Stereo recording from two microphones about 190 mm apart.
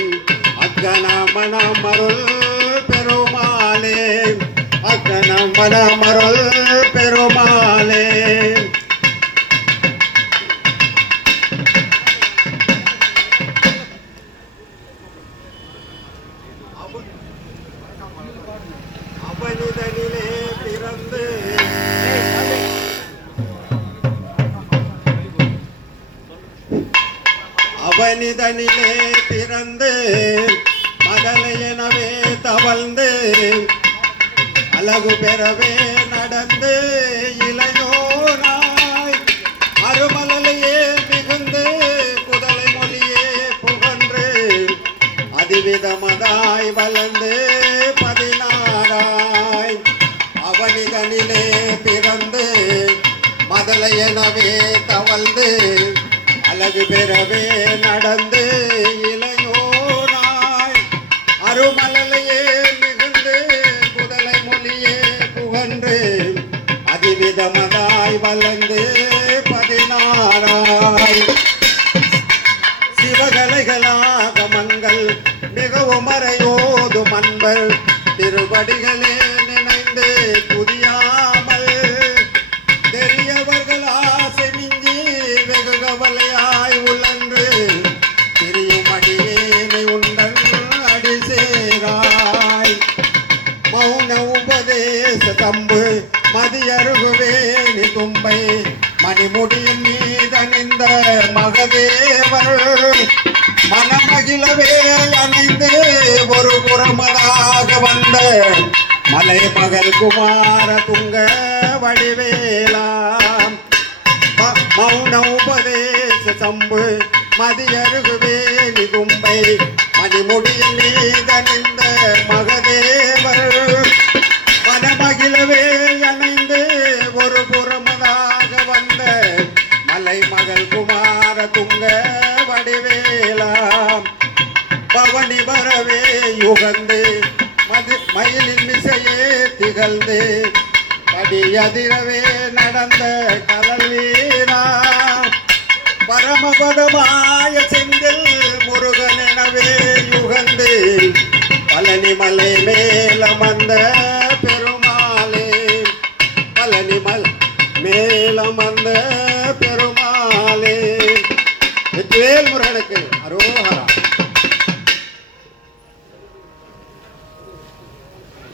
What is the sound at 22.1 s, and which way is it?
Music, 45° right (ahead or behind).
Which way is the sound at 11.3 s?
45° right (ahead or behind).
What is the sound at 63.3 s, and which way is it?
Music, 50° right (ahead or behind).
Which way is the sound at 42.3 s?
45° right (ahead or behind).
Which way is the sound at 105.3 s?
25° right (ahead or behind).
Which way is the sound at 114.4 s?
45° right (ahead or behind).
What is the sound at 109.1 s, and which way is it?
Speech, 30° right (ahead or behind).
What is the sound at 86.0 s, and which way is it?
Music, 25° right (ahead or behind).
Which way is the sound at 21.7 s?
45° right (ahead or behind).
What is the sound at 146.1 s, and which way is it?
Speech, 45° right (ahead or behind).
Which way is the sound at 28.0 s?
45° right (ahead or behind).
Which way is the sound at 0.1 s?
50° right (ahead or behind).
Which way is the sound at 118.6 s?
45° right (ahead or behind).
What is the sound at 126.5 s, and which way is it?
Music, 45° right (ahead or behind).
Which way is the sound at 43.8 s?
45° right (ahead or behind).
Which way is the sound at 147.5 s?
45° right (ahead or behind).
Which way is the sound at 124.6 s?
45° right (ahead or behind).